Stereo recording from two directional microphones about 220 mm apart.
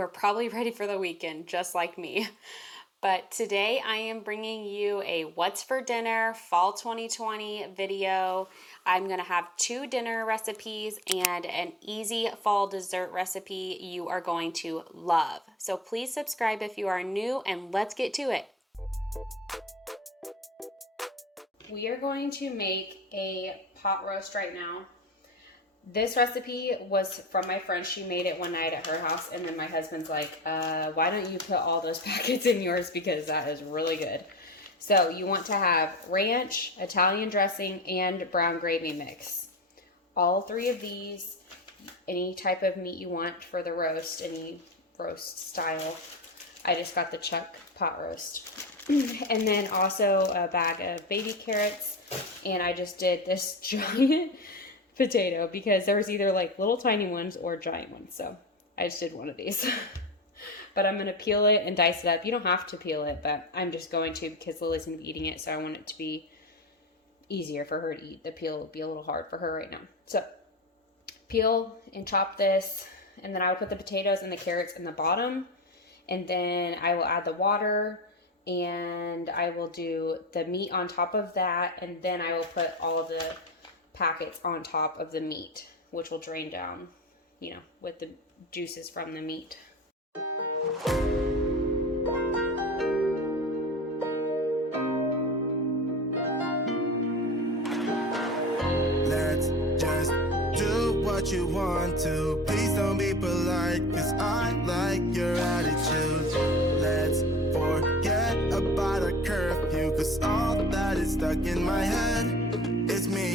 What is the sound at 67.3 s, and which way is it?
A woman's voice, 45° left (ahead or behind).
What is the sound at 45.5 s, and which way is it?
A woman's voice, 40° left (ahead or behind).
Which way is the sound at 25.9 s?
45° left (ahead or behind).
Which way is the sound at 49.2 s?
45° left (ahead or behind).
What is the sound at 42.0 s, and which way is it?
Speech, 40° left (ahead or behind).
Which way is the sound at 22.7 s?
45° left (ahead or behind).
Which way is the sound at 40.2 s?
40° left (ahead or behind).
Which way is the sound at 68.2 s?
45° left (ahead or behind).